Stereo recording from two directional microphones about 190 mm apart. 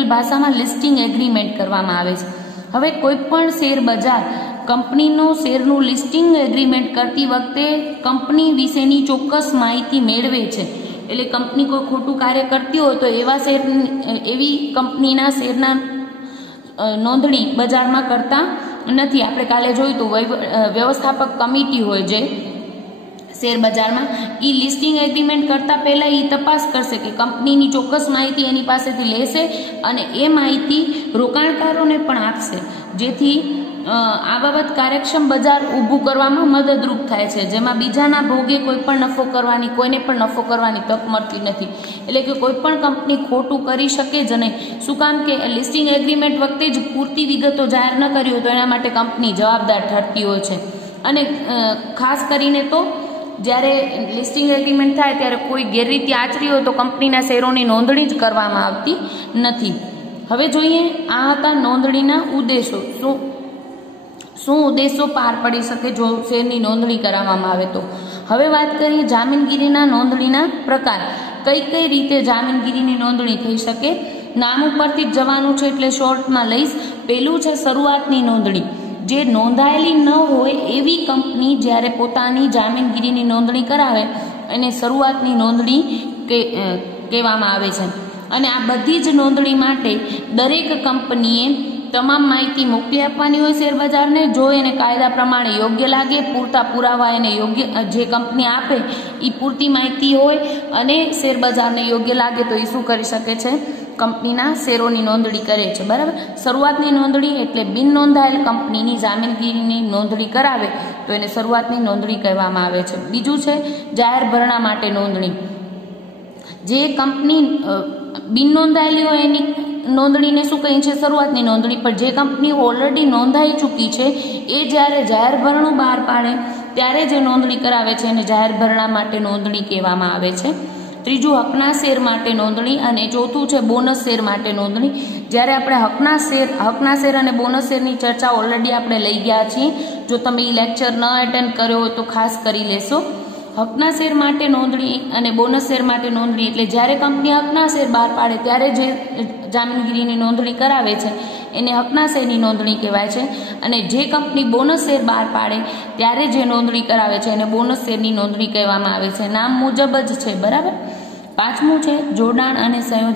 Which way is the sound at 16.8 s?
25° left (ahead or behind).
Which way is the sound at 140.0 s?
20° left (ahead or behind).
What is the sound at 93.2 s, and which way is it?
A woman's voice, 25° left (ahead or behind).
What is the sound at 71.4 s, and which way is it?
A woman's voice, 20° left (ahead or behind).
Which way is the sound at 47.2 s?
30° left (ahead or behind).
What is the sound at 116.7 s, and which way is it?
A woman's voice, 20° left (ahead or behind).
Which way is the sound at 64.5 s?
25° left (ahead or behind).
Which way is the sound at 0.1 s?
20° left (ahead or behind).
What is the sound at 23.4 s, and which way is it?
A woman's voice, 35° left (ahead or behind).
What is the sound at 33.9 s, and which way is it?
A woman's voice, 30° left (ahead or behind).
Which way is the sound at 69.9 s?
20° left (ahead or behind).